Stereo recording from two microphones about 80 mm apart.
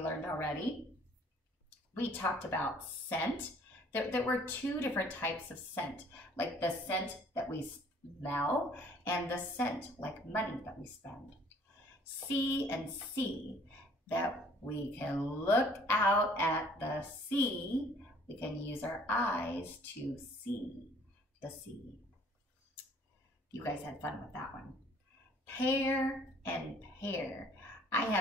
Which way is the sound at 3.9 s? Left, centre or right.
Left.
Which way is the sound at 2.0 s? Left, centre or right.
Left.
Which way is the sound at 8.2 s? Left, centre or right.
Left.